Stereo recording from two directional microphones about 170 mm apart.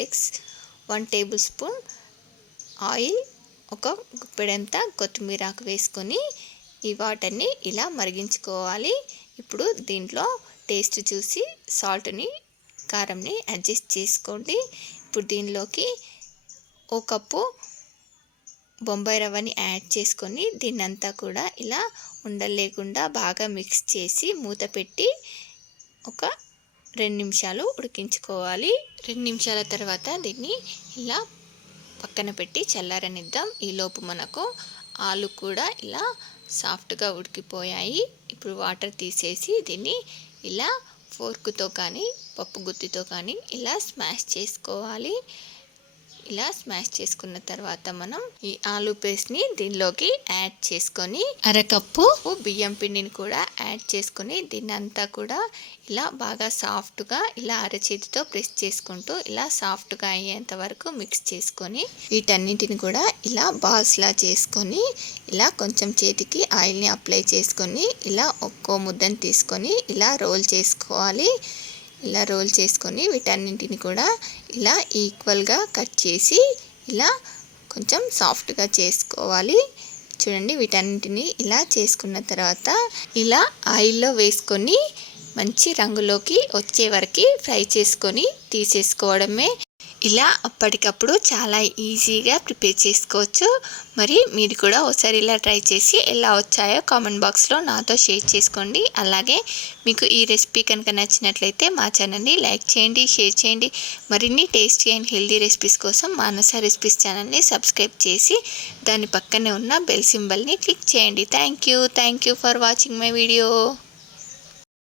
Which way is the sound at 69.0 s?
30° left (ahead or behind).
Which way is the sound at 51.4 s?
45° left (ahead or behind).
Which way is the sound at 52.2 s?
20° left (ahead or behind).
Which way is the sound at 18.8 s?
25° left (ahead or behind).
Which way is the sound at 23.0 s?
30° left (ahead or behind).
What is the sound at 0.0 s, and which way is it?
Speech, 30° left (ahead or behind).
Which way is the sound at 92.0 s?
45° left (ahead or behind).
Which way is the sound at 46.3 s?
30° left (ahead or behind).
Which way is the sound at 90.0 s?
40° left (ahead or behind).